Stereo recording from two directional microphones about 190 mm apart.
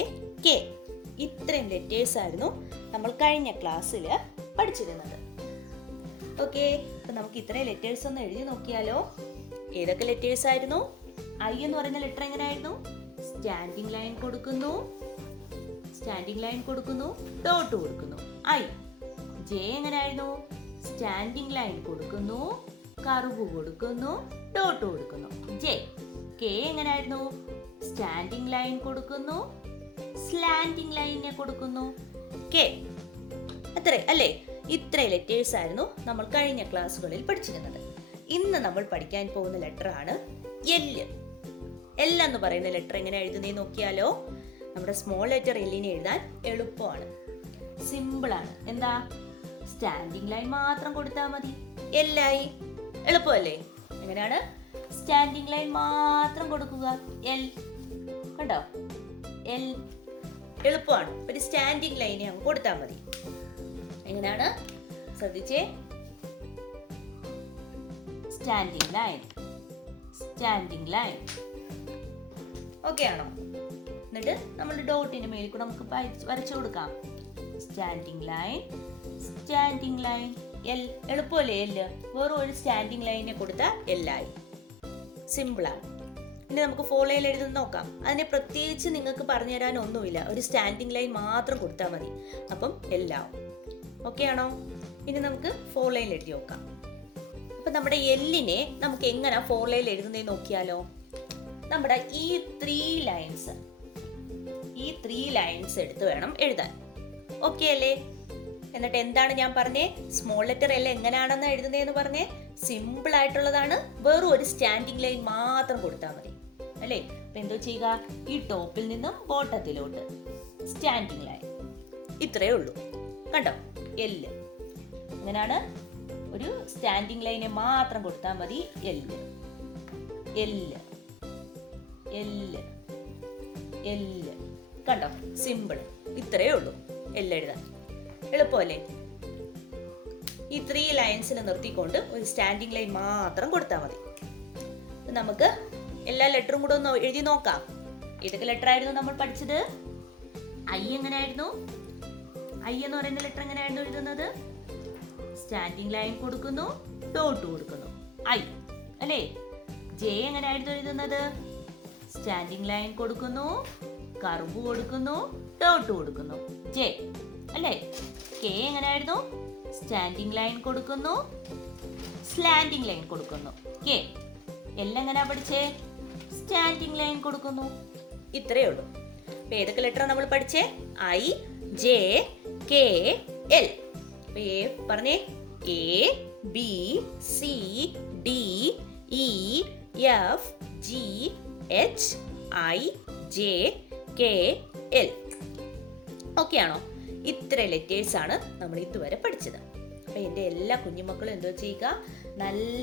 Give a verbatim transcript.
K. ഇത്രയും letters ആയിരുന്നു നമ്മൾ കഴിഞ്ഞ ക്ലാസ്സിൽ പഠിച്ചിരുന്നത്. ഓക്കെ, അപ്പം നമുക്ക് ഇത്രയും ലെറ്റേഴ്സ് ഒന്ന് എഴുതി നോക്കിയാലോ. ഏതൊക്കെ ലെറ്റേഴ്സ് ആയിരുന്നു? ഐ എന്ന് പറയുന്ന ലെറ്റർ എങ്ങനെയായിരുന്നു? സ്റ്റാൻഡിങ് ലൈൻ കൊടുക്കുന്നു, സ്റ്റാൻഡിങ് ലൈൻ കൊടുക്കുന്നു, ഡോട്ട് കൊടുക്കുന്നു. ഐ. ജെ എങ്ങനെയായിരുന്നു? സ്റ്റാൻഡിങ് ലൈൻ കൊടുക്കുന്നു, കർവ് കൊടുക്കുന്നു, ഡോട്ട് കൊടുക്കുന്നു. ജെ. കെ എങ്ങനെയായിരുന്നു? സ്റ്റാൻഡിങ് ലൈൻ കൊടുക്കുന്നു, സ്ലാൻഡിങ് ലൈനെ കൊടുക്കുന്നു. കെ. അത്രേ അല്ലേ? ഇത്രേ ലെറ്റേഴ്സ് ആയിരുന്നു നമ്മൾ കഴിഞ്ഞ ക്ലാസ്സുകളിൽ പഠിച്ചിരുന്നത്. ഇന്ന് നമ്മൾ പഠിക്കാൻ പോകുന്ന ലെറ്റർ ആണ് എല്. എൽ എന്ന് പറയുന്ന ലെറ്റർ എങ്ങനെ എഴുതുന്നേ നോക്കിയാലോ. നമ്മുടെ സ്മോൾ ലെറ്റർ എല്ലിനെ എഴുതാൻ എളുപ്പമാണ്, സിമ്പിൾ ആണ്. എന്താ? സ്റ്റാൻഡിങ് ലൈൻ മാത്രം കൊടുത്താൽ മതി. എല്ലായി എളുപ്പമല്ലേ? എങ്ങനെയാണ്? സ്റ്റാൻഡിങ് ലൈൻ മാത്രം കൊടുക്കുക. എൽ. കണ്ടോ? എൽ എളുപ്പമാണ്. ഒരു സ്റ്റാൻഡിങ് ലൈനെ അങ്ങ് കൊടുത്താൽ മതി. എങ്ങനെയാണ്? ശ്രദ്ധിച്ചേ. Standing line, standing line. Okay ആണോ? എന്നിട്ട് നമ്മൾ ഡോട്ടിന് മേലിൽ കൂടെ നമുക്ക് വരച്ചു കൊടുക്കാം. Standing line, standing line. L എളുപ്പമല്ലേ? എല്ല് വേറെ ഒരു സ്റ്റാൻഡിങ് ലൈനെ കൊടുത്താൽ എല്ലായി. സിമ്പിളാണ്. ഇനി നമുക്ക് ഫോളോയിൽ എഴുതുന്ന നോക്കാം. അതിനെ പ്രത്യേകിച്ച് നിങ്ങൾക്ക് പറഞ്ഞു തരാൻ ഒന്നുമില്ല, ഒരു സ്റ്റാൻഡിങ് ലൈൻ മാത്രം കൊടുത്താൽ മതി. അപ്പം എല്ലാവും. ഓക്കെ ആണോ? ഇനി നമുക്ക് ഫോളോയിൽ എഴുതി നോക്കാം. അപ്പം നമ്മുടെ എല്ലിനെ നമുക്ക് എങ്ങനെ ഫോളോയിൽ എഴുതുന്നേ നോക്കിയാലോ. നമ്മുടെ ഈ ത്രീ ലൈൻസ് ഈ ത്രീ ലൈൻസ് എടുത്ത് വേണം എഴുതാൻ. ഓക്കെ അല്ലേ? എന്നിട്ട് എന്താണ് ഞാൻ പറഞ്ഞേ? സ്മോൾ ലെറ്റർ എൽ എങ്ങനെയാണെന്ന് എഴുതുന്നതെന്ന് പറഞ്ഞേ. സിമ്പിൾ ആയിട്ടുള്ളതാണ്. വെറും ഒരു സ്റ്റാൻഡിങ് ലൈൻ മാത്രം കൊടുത്താൽ മതി അല്ലേ. അപ്പൊ എന്തോ ചെയ്യുക? ഈ ടോപ്പിൽ നിന്നും ബോട്ടത്തിലോട്ട് സ്റ്റാൻഡിങ് ലൈൻ. ഇത്രയേ ഉള്ളൂ. കണ്ടോ? എല്ല് എങ്ങനെയാണ്? ഒരു സ്റ്റാൻഡിങ് ലൈനെ മാത്രം കൊടുത്താൽ മതി. എല്ല്, എല്ല്, എല്ല്, എല്ല്. കണ്ടോ? സിമ്പിൾ. ഇത്രയേ ഉള്ളൂ എല്ലെഴുതാൻ. എളുപ്പമല്ലേ? ഈ ത്രീ ലൈൻസിൽ നിർത്തിക്കൊണ്ട് ഒരു സ്റ്റാൻഡിങ് ലൈൻ മാത്രം കൊടുത്താൽ മതി. നമുക്ക് എല്ലാ ലെറ്ററും കൂടെ ഒന്ന് എഴുതി നോക്കാം. ഏതൊക്കെ ലെറ്റർ ആയിരുന്നു നമ്മൾ പഠിച്ചത്? ഐ എങ്ങനെയായിരുന്നു? ഐ എന്ന് പറയുന്ന ലെറ്റർ എങ്ങനെയായിരുന്നു എഴുതുന്നത്? സ്റ്റാൻഡിങ് ലൈൻ കൊടുക്കുന്നു, ഡോട്ട് കൊടുക്കുന്നു. ഐ അല്ലേ? ജെ എങ്ങനെയായിരുന്നു എഴുതുന്നത്? സ്റ്റാൻഡിങ് ലൈൻ കൊടുക്കുന്നു, കർവ് കൊടുക്കുന്നു, ഡോട്ട് കൊടുക്കുന്നു. ജെ അല്ലേ? കെ എങ്ങനെയായിരുന്നു? സ്റ്റാൻഡിങ് ലൈൻ കൊടുക്കുന്നു, സ്ലാൻഡിങ് ലൈൻ കൊടുക്കുന്നു. കെ. എല്ലാം എങ്ങനെയാ പഠിച്ചേ? സ്റ്റാൻഡിങ് ലൈൻ കൊടുക്കുന്നു. ഇത്രയേ ഉള്ളൂ. അപ്പൊ ഏതൊക്കെ ലെറ്റർ നമ്മൾ പഠിച്ചേ? I, J, K, L. A പറഞ്ഞേ. A, B, C, D, E, F, G, H, I, J, K, L. Okay ആണോ? ഇത്ര ലെറ്റേഴ്സ് ആണ് നമ്മൾ ഇതുവരെ പഠിച്ചത്. അപ്പൊ എൻ്റെ എല്ലാ കുഞ്ഞുമക്കളും എന്തോ ചെയ്യുക? നല്ല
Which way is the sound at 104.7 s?
35° left (ahead or behind).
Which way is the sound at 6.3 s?
60° left (ahead or behind).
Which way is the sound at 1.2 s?
60° left (ahead or behind).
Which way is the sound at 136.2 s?
60° left (ahead or behind).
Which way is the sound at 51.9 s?
50° left (ahead or behind).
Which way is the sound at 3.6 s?
40° left (ahead or behind).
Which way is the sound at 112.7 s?
55° left (ahead or behind).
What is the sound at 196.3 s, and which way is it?
Speech, 55° left (ahead or behind).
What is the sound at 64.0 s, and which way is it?
A woman's voice, 55° left (ahead or behind).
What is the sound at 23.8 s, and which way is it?
Speech, 20° left (ahead or behind).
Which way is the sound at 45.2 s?
55° left (ahead or behind).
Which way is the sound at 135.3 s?
55° left (ahead or behind).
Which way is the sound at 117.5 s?
30° left (ahead or behind).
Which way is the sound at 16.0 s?
20° left (ahead or behind).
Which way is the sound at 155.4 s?
15° left (ahead or behind).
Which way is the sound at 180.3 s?
60° left (ahead or behind).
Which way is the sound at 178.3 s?
60° left (ahead or behind).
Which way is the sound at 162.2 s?
20° left (ahead or behind).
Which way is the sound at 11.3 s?
35° left (ahead or behind).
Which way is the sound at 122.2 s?
55° left (ahead or behind).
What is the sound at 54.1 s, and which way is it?
Speech, 45° left (ahead or behind).